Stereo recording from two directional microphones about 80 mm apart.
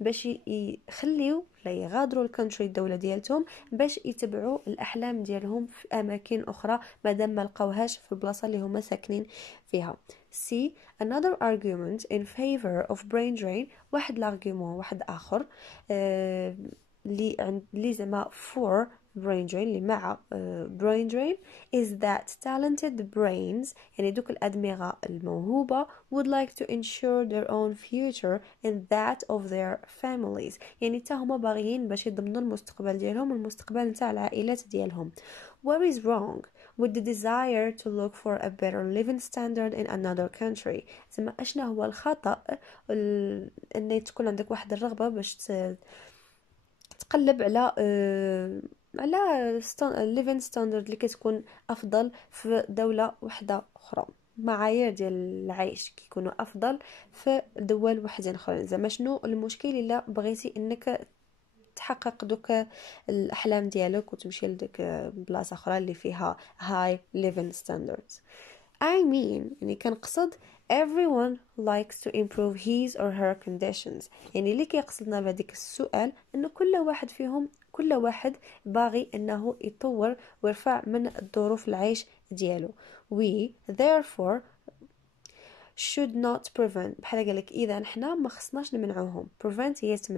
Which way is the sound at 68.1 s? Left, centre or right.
Left.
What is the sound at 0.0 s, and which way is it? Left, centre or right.
Speech, left.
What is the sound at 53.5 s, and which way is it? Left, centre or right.
Speech, left.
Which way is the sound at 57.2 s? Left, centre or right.
Left.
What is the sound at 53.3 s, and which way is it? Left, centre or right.
Speech, left.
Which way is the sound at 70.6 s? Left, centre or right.
Left.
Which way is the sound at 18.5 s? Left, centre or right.
Left.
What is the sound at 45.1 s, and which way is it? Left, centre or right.
Speech, left.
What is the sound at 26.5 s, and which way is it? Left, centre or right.
Speech, left.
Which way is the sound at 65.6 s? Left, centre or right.
Left.